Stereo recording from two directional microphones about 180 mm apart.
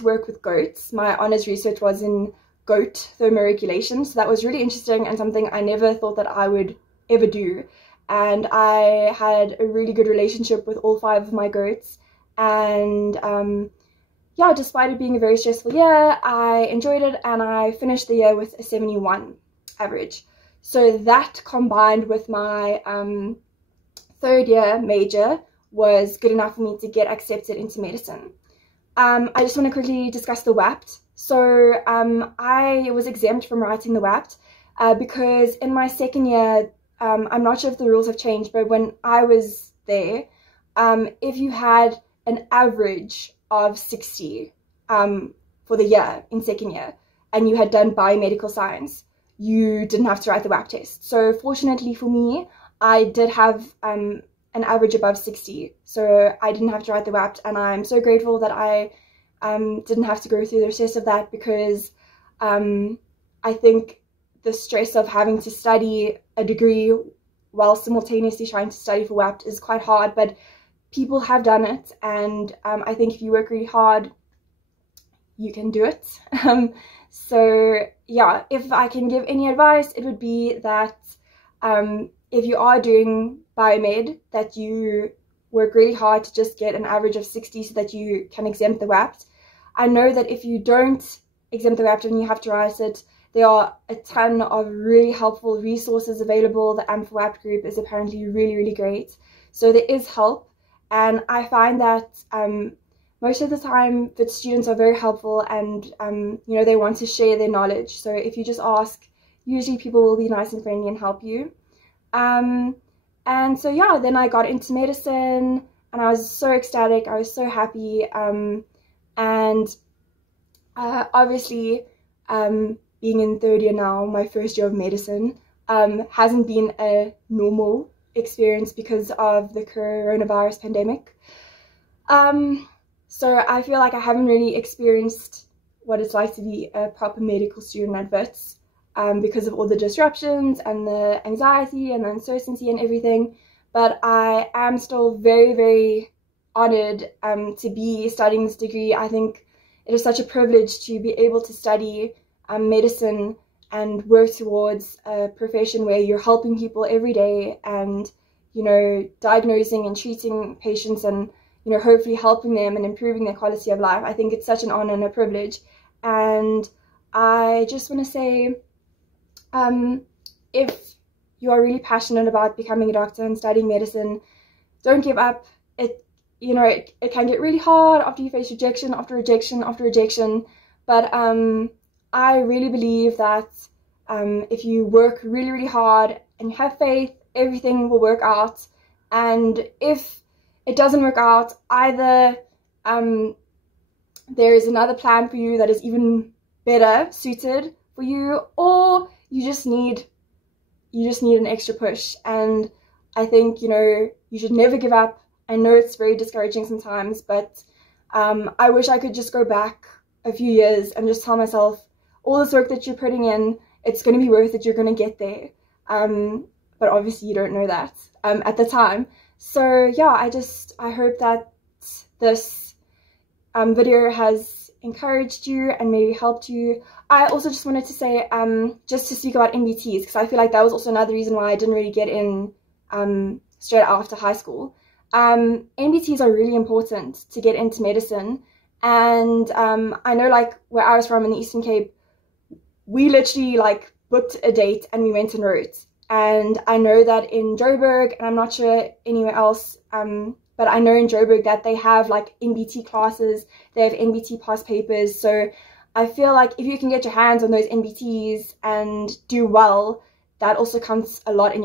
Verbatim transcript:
work with goats. My honours research was in goat thermoregulation, so that was really interesting and something I never thought that I would ever do. And I had a really good relationship with all five of my goats, and um, yeah, despite it being a very stressful year, I enjoyed it, and I finished the year with a seventy-one average. So that combined with my um, third year major was good enough for me to get accepted into medicine. Um, I just want to quickly discuss the W A P T. So um, I was exempt from writing the W A P T uh, because in my second year, um, I'm not sure if the rules have changed, but when I was there, um, if you had an average of sixty um, for the year in second year and you had done biomedical science, you didn't have to write the W A P T test. So fortunately for me, I did have um, an average above sixty, so I didn't have to write the W A P T, and I'm so grateful that I um, didn't have to go through the stress of that, because um, I think the stress of having to study a degree while simultaneously trying to study for W A P T is quite hard, but people have done it, and um, I think if you work really hard, you can do it. Um, so yeah, if I can give any advice, it would be that um, if you are doing biomed, that you work really hard to just get an average of sixty so that you can exempt the W A P T. I know that if you don't exempt the W A P T and you have to write it, there are a ton of really helpful resources available. The A M F W A P T group is apparently really, really great. So there is help, and I find that um, most of the time the students are very helpful, and um, you know, they want to share their knowledge. So if you just ask, usually people will be nice and friendly and help you. Um, and so yeah, then I got into medicine, and I was so ecstatic, I was so happy, um, and uh, obviously um, being in third year now, my first year of medicine, um, hasn't been a normal experience because of the coronavirus pandemic. Um, so I feel like I haven't really experienced what it's like to be a proper medical student at Wits, um, because of all the disruptions and the anxiety and the uncertainty and everything. But I am still very, very honoured um, to be studying this degree. I think it is such a privilege to be able to study um, medicine and work towards a profession where you're helping people every day, and you know, diagnosing and treating patients, and you know, hopefully helping them and improving their quality of life. I think it's such an honor and a privilege, and I just want to say, um, if you are really passionate about becoming a doctor and studying medicine, don't give up. It, you know, it, it can get really hard after you face rejection after rejection after rejection, but um, I really believe that um, if you work really, really hard and you have faith, everything will work out. And if it doesn't work out, either um, there is another plan for you that is even better suited for you, or you just need you just need an extra push. And I think, you know, you should never give up. I know it's very discouraging sometimes, but um, I wish I could just go back a few years and just tell myself, all this work that you're putting in, it's going to be worth it, you're going to get there. Um, but obviously you don't know that um, at the time. So yeah, I just, I hope that this um, video has encouraged you and maybe helped you. I also just wanted to say, um, just to speak about M B Ts, because I feel like that was also another reason why I didn't really get in um, straight after high school. Um, M B Ts are really important to get into medicine, and um, I know, like, where I was from in the Eastern Cape, we literally like booked a date and we went and wrote. And I know that in Joburg, and I'm not sure anywhere else, um, but I know in Joburg that they have like M B T classes, they have M B T past papers. So I feel like if you can get your hands on those M B Ts and do well, that also counts a lot in your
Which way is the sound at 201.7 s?
10° left (ahead or behind).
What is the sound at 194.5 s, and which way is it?
Speech, 25° left (ahead or behind).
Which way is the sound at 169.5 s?
30° left (ahead or behind).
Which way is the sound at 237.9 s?
25° left (ahead or behind).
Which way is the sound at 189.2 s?
25° left (ahead or behind).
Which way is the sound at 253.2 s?
30° left (ahead or behind).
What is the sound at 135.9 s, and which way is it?
Speech, 30° left (ahead or behind).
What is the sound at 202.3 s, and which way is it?
Speech, 25° left (ahead or behind).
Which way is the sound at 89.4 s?
25° left (ahead or behind).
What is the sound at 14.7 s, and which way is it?
A woman's voice, 25° left (ahead or behind).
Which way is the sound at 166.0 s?
10° left (ahead or behind).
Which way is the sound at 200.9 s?
20° left (ahead or behind).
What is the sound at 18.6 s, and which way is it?
Speech, 10° left (ahead or behind).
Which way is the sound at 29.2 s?
25° left (ahead or behind).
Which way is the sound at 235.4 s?
25° left (ahead or behind).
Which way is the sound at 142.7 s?
25° left (ahead or behind).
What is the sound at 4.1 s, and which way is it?
A woman's voice, 25° left (ahead or behind).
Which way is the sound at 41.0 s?
25° left (ahead or behind).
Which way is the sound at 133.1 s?
25° left (ahead or behind).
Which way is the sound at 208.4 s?
25° left (ahead or behind).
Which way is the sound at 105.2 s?
25° left (ahead or behind).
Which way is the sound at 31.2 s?
20° left (ahead or behind).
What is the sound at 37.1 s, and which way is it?
Speech, 20° left (ahead or behind).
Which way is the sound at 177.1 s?
25° left (ahead or behind).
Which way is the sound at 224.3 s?
30° left (ahead or behind).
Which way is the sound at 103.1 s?
15° left (ahead or behind).